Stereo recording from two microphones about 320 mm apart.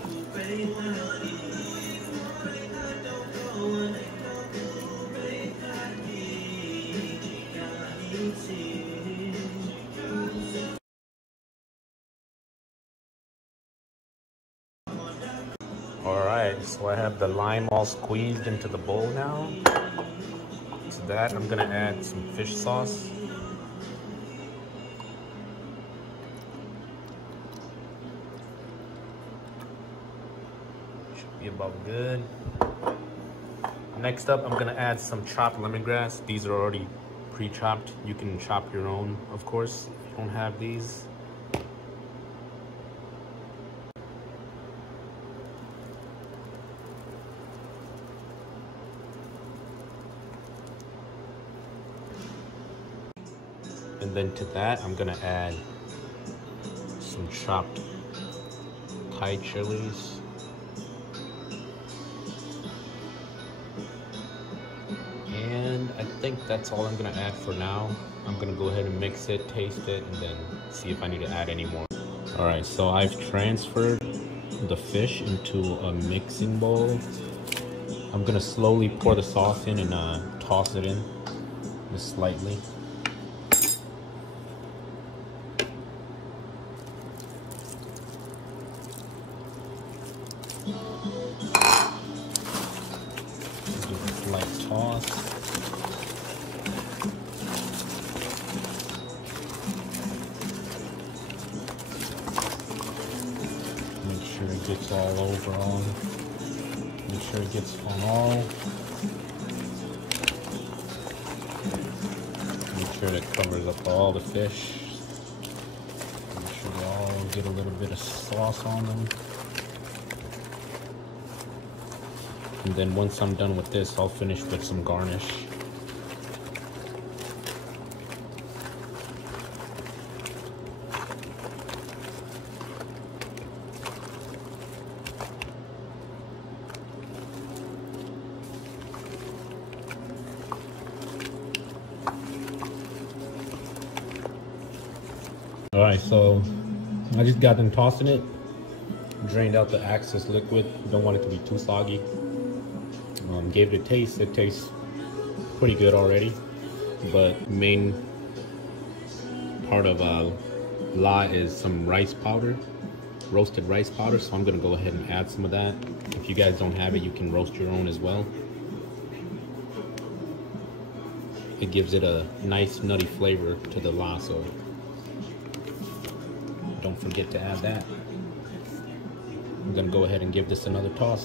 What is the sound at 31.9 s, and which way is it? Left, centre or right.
A man's voice, centre.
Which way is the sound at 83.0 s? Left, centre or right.
Centre.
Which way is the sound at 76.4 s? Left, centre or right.
Centre.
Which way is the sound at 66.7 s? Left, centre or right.
Centre.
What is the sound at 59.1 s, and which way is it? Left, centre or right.
Speech, centre.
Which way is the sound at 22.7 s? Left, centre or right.
Centre.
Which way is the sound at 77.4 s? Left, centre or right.
Centre.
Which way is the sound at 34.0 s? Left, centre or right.
Centre.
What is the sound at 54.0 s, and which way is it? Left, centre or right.
Speech, centre.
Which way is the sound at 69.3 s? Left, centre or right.
Centre.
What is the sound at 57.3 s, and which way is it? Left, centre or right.
Speech, centre.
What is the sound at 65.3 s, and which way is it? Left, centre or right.
Music, centre.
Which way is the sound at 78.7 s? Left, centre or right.
Centre.